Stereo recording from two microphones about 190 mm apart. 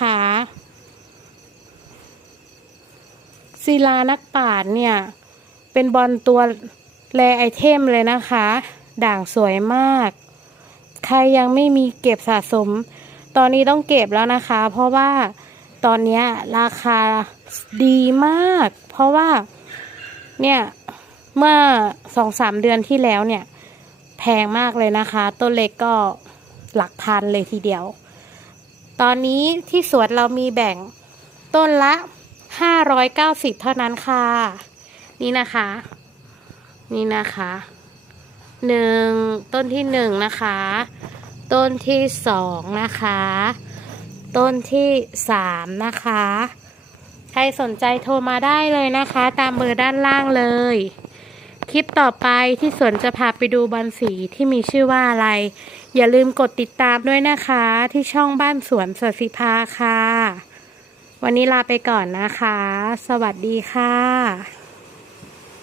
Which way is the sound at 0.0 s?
25° right (ahead or behind).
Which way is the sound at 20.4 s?
10° right (ahead or behind).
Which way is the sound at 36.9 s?
5° right (ahead or behind).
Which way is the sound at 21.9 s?
10° right (ahead or behind).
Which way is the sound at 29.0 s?
15° right (ahead or behind).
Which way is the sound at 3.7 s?
25° right (ahead or behind).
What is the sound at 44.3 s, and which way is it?
A woman's voice, 5° right (ahead or behind).